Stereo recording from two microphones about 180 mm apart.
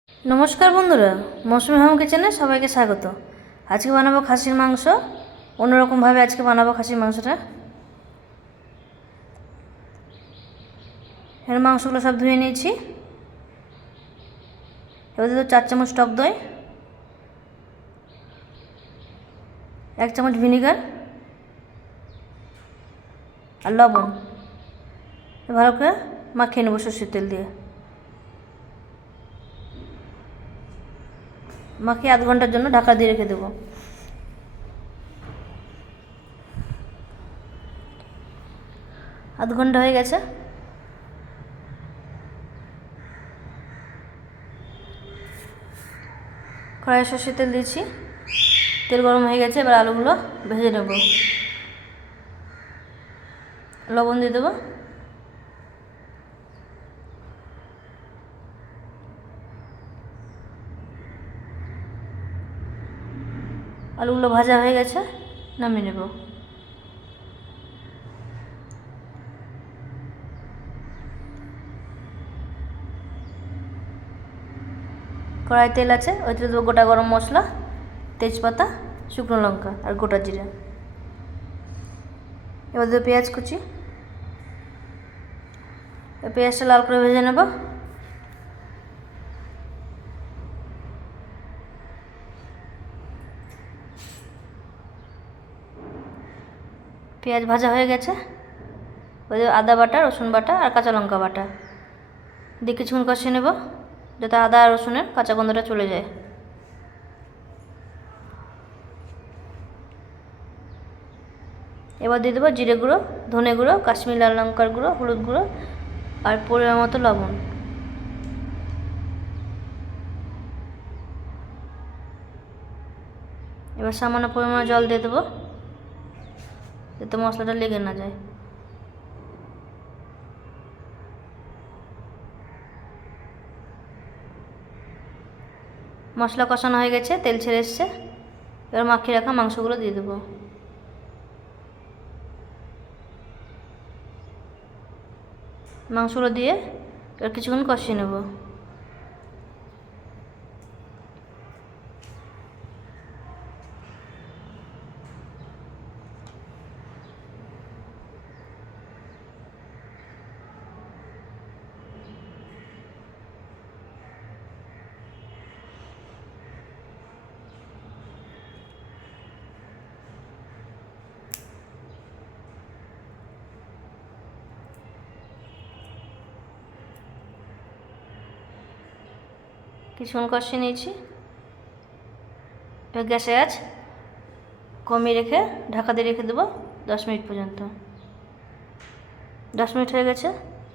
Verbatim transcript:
नमस्कार बंधुरा मौसुमी होम किचेने सबाइके स्वागत। आज के बनाबो खासिर मांस। अन्यरकम भावे आज के बनाबो खासिर मांसटा। एर मांसगुलो सब धुए निয়েছি। एबार देব चार चामच टक दई, एक चामच ভিনিগার और लवण। भालो करे माखिয়ে নেব সরষের তেল দিয়ে। माखिয়ে आध घंटार जन्य ढाका दिए रेखे देव। आध घंटा हो गेছে। कड़ाई সরষের तेल দিয়েছি, तेल गरम हो गेছে। এবার আলুগুলো ভেজে নেব। লবণ দিয়ে দেব, आलूगुलो भाजा हो गेছে, नामिয়ে নেব। कड़ाई तेल আছে, ওইতে দেব গোটা গরম মশলা, তেজপাতা, শুকনো লঙ্কা আর গোটা জিরা। এবার দেব পেঁয়াজ কুচি। পেঁয়াজটা লাল করে ভেজে নেব। পেঁয়াজ ভাজা হয়ে গেছে। ওই আদা বাটা, রসুন বাটা আর কাঁচা লঙ্কা বাটা দিয়ে কিছুক্ষণ কষিয়ে নেব, যাতে আদা আর রসুনের কাঁচা গন্ধটা চলে যায়। এবার দিয়ে দেবো জিরে গুঁড়ো, ধনে গুঁড়ো, কাশ্মীরি লাল লঙ্কার গুঁড়ো, হলুদ গুঁড়ো আর পরিমাণ মতো লবণ। এবার সামান্য পরিমাণে জল দিয়ে দেবো, যাতে মশলাটা লেগে না যায়। মশলা কষানো হয়ে গেছে, তেল ছেড়ে এসছে। এবার মাখিয়ে রাখা মাংসগুলো দিয়ে দেবো। মাংসগুলো দিয়ে এবার কিছুক্ষণ কষিয়ে নেব। কিছুক্ষণ কষিয়ে নিয়েছি। এবার গ্যাসের আঁচ কমিয়ে রেখে ঢাকা দিয়ে রেখে দেবো দশ মিনিট পর্যন্ত। দশ মিনিট হয়ে গেছে।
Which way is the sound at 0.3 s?
25° right (ahead or behind).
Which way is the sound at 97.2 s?
Centre (ahead or behind).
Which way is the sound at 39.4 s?
10° right (ahead or behind).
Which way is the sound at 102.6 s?
Centre (ahead or behind).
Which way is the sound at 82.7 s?
15° right (ahead or behind).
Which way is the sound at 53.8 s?
10° right (ahead or behind).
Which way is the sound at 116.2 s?
Centre (ahead or behind).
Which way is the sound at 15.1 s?
20° right (ahead or behind).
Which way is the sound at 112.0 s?
Centre (ahead or behind).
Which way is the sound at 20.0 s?
20° right (ahead or behind).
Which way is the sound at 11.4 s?
10° right (ahead or behind).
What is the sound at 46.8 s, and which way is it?
A woman's voice, 10° right (ahead or behind).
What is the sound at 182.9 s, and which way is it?
Speech, centre (ahead or behind).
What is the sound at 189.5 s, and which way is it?
A woman's voice, 10° right (ahead or behind).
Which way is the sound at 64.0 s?
10° right (ahead or behind).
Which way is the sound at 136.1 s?
Centre (ahead or behind).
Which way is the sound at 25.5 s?
15° right (ahead or behind).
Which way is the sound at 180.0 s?
Centre (ahead or behind).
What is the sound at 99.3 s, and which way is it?
A woman's voice, centre (ahead or behind).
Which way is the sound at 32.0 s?
20° right (ahead or behind).